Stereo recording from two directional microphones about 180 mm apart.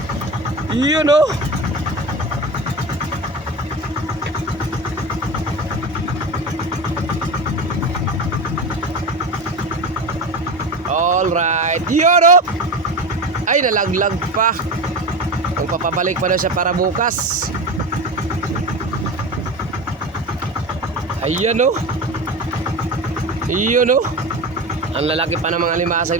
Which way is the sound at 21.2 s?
40° right (ahead or behind).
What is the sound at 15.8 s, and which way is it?
Speech, 45° right (ahead or behind).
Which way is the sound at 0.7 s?
20° right (ahead or behind).